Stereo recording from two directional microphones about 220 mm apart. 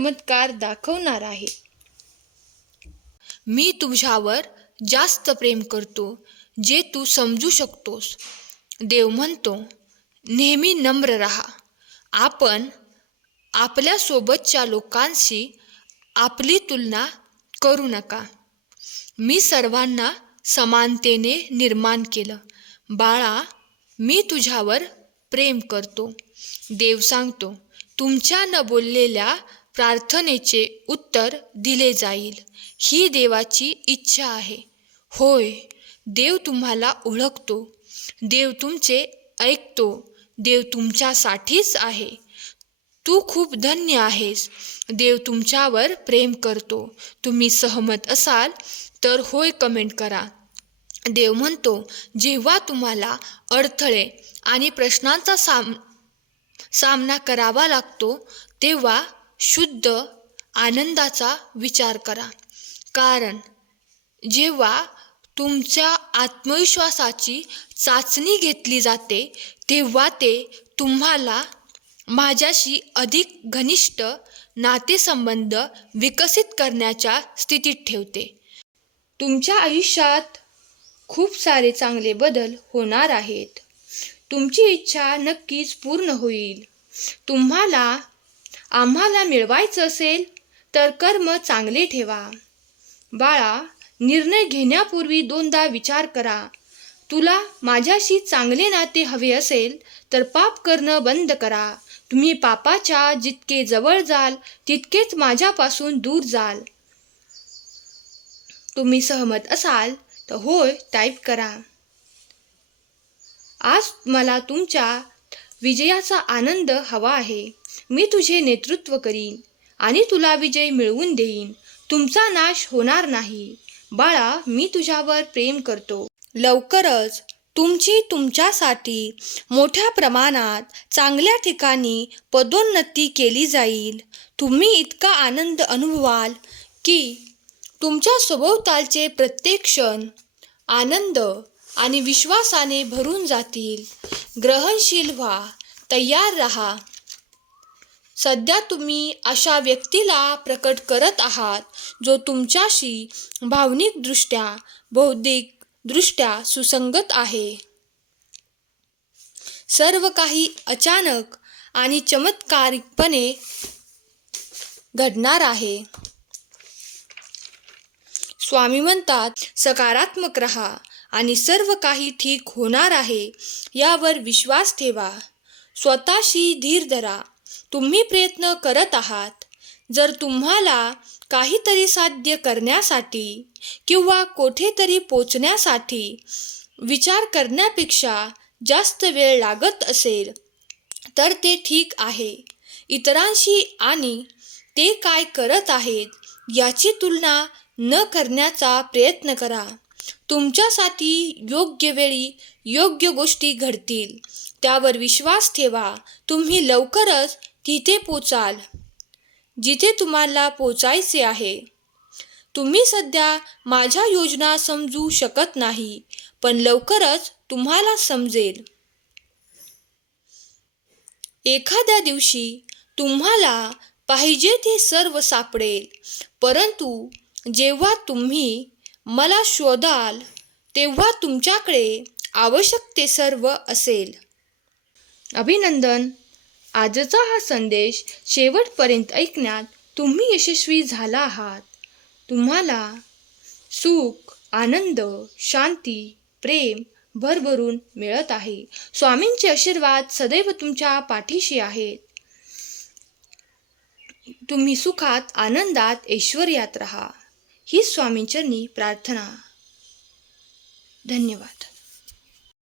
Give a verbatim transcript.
चमत्कार दाखवणार आहे. मी तुझ्यावर जास्त प्रेम करतो जे तू समजू शकतोस. देव म्हणतो, नेहमी नम्र राहा. आपण आपल्या सोबतच्या लोकांशी आपली तुलना करू नका. मी सर्वांना समानतेने निर्माण केलं. बाळा, मी तुझ्यावर प्रेम करतो. देव सांगतो, तुमच्या न बोललेल्या प्रार्थनेचे उत्तर दिले जाईल. ही देवाची इच्छा आहे. होय, देव तुम्हाला ओळखतो. देव तुमचे ऐकतो. देव तुमच्यासाठीच आहे. तू खूप धन्य आहेस. देव तुमच्यावर प्रेम करतो. तुम्ही सहमत असाल तर होय कमेंट करा. देव म्हणतो, जेव्हा तुम्हाला अडथळे आणि प्रश्नांचा साम सामना करावा लागतो तेव्हा शुद्ध आनंदाचा विचार करा. कारण जेव्हा तुमच्या आत्मविश्वासाची चाचणी घेतली जाते तेव्हा ते तुम्हाला माझ्याशी अधिक घनिष्ठ नातेसंबंध विकसित करण्याच्या स्थितीत ठेवते. तुमच्या आयुष्यात खूप सारे चांगले बदल होणार आहेत. तुमची इच्छा नक्कीच पूर्ण होईल. तुम्हाला आम्हाला मिळवायचं असेल तर कर्म चांगले ठेवा. बाळा, निर्णय घेण्यापूर्वी दोनदा विचार करा. तुला माझ्याशी चांगले नाते हवे असेल तर पाप करणं बंद करा. तुम्ही पापाच्या जितके जवळ जाल तितकेच माझ्यापासून दूर जाल. तुम्ही सहमत असाल तर होय टाईप करा. आज मला तुमच्या विजयाचा आनंद हवा आहे. मी तुझे नेतृत्व करीन आणि तुला विजय मिळवून देईन. तुमचा नाश होणार नाही. बाळा, मी तुझ्यावर प्रेम करतो. लवकरच तुमची तुमच्यासाठी मोठ्या प्रमाणात चांगल्या ठिकाणी पदोन्नती केली जाईल. तुम्ही इतका आनंद अनुभवाल की तुमच्या सभोवतालचे प्रत्येक क्षण आनंद आणि विश्वासाने भरून जातील. ग्रहणशील व्हा, तयार राहा. सध्या तुम्ही अशा व्यक्तीला प्रकट करत आहात जो तुमच्याशी भावनिकदृष्ट्या बौद्धिकदृष्ट्या सुसंगत आहे. सर्व काही अचानक आणि चमत्कारिकपणे घडणार आहे. स्वामी म्हणतात, सकारात्मक रहा आणि सर्व काही ठीक होणार आहे यावर विश्वास ठेवा. स्वतःशी धीर धरा. तुम्ही प्रयत्न करत आहात. जर तुम्हाला काहीतरी साध्य करण्यासाठी किंवा कोठेतरी पोचण्यासाठी विचार करण्यापेक्षा जास्त वेळ लागत असेल तर ते ठीक आहे. इतरांशी आणि ते काय करत आहेत याची तुलना न करण्याचा प्रयत्न करा. तुमच्यासाठी योग्य वेळी योग्य गोष्टी घडतील. त्यावर विश्वास ठेवा. तुम्ही लवकरच तिथे पोचाल जिथे तुम्हाला पोचायचे आहे. तुम्ही सध्या माझ्या योजना समजू शकत नाही, पण लवकरच तुम्हाला समजेल. एखाद्या दिवशी तुम्हाला पाहिजे ते सर्व सापडेल, परंतु जेव्हा तुम्ही मला शोधाल तेव्हा तुमच्याकडे आवश्यक ते सर्व असेल. अभिनंदन. आजचा हा संदेश शेवटपर्यंत ऐकण्यात तुम्ही यशस्वी झाला आहात. तुम्हाला सुख, आनंद, शांती, प्रेम भरभरून मिळत आहे. स्वामींचे आशीर्वाद सदैव तुमच्या पाठीशी आहेत. तुम्ही सुखात, आनंदात, ऐश्वर्यात राहा. ही स्वामींचरणी प्रार्थना. धन्यवाद.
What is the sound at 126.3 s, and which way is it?
Speech, 30° right (ahead or behind).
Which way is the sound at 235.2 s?
50° right (ahead or behind).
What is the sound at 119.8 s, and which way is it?
A woman's voice, 50° right (ahead or behind).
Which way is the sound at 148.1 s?
20° right (ahead or behind).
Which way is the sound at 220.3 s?
25° right (ahead or behind).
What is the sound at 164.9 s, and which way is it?
Speech, 20° right (ahead or behind).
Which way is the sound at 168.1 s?
30° right (ahead or behind).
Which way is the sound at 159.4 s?
25° right (ahead or behind).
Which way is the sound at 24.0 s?
50° right (ahead or behind).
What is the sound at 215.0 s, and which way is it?
Speech, 25° right (ahead or behind).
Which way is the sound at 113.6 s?
50° right (ahead or behind).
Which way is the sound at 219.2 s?
25° right (ahead or behind).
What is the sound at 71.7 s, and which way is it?
A woman's voice, 50° right (ahead or behind).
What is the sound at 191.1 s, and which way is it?
A woman's voice, 25° right (ahead or behind).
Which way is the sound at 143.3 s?
25° right (ahead or behind).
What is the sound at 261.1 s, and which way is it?
A woman's voice, 45° right (ahead or behind).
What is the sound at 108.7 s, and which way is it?
Speech, 50° right (ahead or behind).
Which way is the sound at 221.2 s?
30° right (ahead or behind).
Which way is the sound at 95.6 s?
50° right (ahead or behind).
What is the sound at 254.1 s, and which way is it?
A woman's voice, 50° right (ahead or behind).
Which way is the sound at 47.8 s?
50° right (ahead or behind).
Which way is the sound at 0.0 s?
35° right (ahead or behind).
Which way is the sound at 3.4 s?
50° right (ahead or behind).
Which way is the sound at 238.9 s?
50° right (ahead or behind).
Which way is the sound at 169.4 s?
35° right (ahead or behind).